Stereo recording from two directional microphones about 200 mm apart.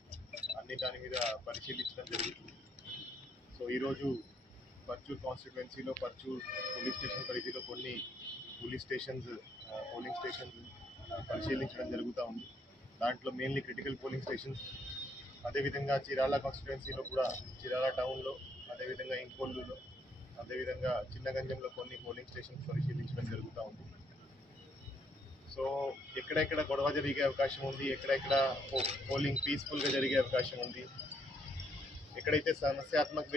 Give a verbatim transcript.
అన్ని దాని మీద పరిశీలించడం జరుగుతుంది. సో ఈరోజు పర్చూర్ కాన్స్టిట్యుయెన్సీలో పర్చూర్ పోలీస్ స్టేషన్ పరిధిలో కొన్ని పోలీస్ స్టేషన్స్ పోలింగ్ స్టేషన్స్ పరిశీలించడం జరుగుతూ ఉంది. దాంట్లో మెయిన్లీ క్రిటికల్ పోలింగ్ స్టేషన్స్, అదేవిధంగా చీరాల కాన్స్టిట్యుయెన్సీలో కూడా చీరాల టౌన్లో, అదేవిధంగా ఇంకొల్లులో, అదేవిధంగా చిన్నగంజంలో కొన్ని పోలింగ్ స్టేషన్స్ పరిశీలించడం జరుగుతూ ఉంది. సో ఎక్కడెక్కడ గొడవ జరిగే అవకాశం ఉంది, ఎక్కడెక్కడ పోలింగ్ పీస్ఫుల్గా జరిగే అవకాశం ఉంది, ఎక్కడైతే సమస్యాత్మక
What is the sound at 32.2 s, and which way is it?
A man's voice, 5° left (ahead or behind).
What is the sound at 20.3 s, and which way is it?
A man's voice, 5° left (ahead or behind).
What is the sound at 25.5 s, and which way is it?
A man's voice, 5° left (ahead or behind).